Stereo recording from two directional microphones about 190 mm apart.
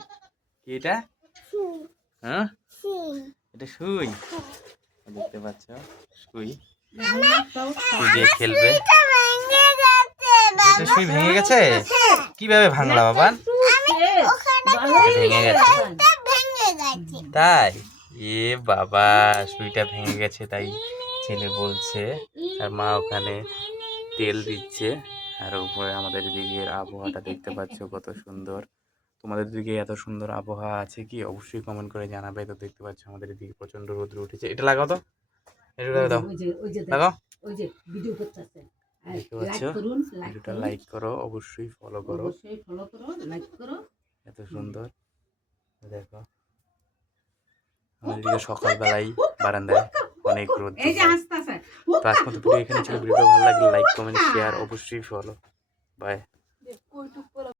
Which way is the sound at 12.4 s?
5° left (ahead or behind).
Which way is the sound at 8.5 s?
10° right (ahead or behind).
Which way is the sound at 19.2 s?
5° left (ahead or behind).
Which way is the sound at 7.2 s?
10° right (ahead or behind).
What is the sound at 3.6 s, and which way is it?
Speech, 5° left (ahead or behind).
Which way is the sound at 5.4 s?
20° left (ahead or behind).